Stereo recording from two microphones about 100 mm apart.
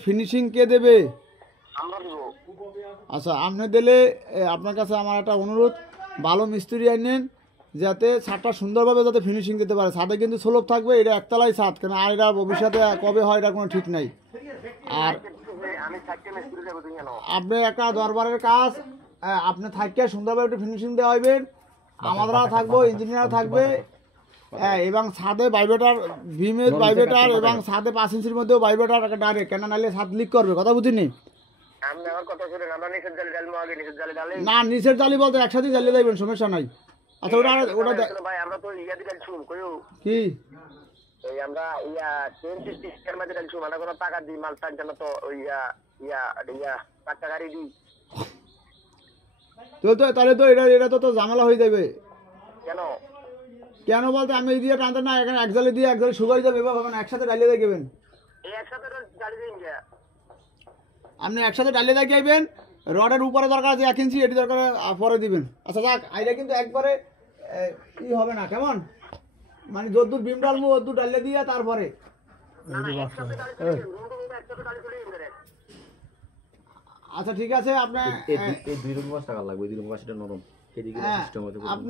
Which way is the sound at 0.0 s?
90° right.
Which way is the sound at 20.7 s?
60° right (ahead or behind).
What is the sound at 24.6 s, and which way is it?
Speech, 65° right (ahead or behind).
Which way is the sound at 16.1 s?
25° right (ahead or behind).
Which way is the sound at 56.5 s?
60° right (ahead or behind).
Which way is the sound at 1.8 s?
35° right (ahead or behind).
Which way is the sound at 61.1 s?
60° right (ahead or behind).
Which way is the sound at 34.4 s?
75° right (ahead or behind).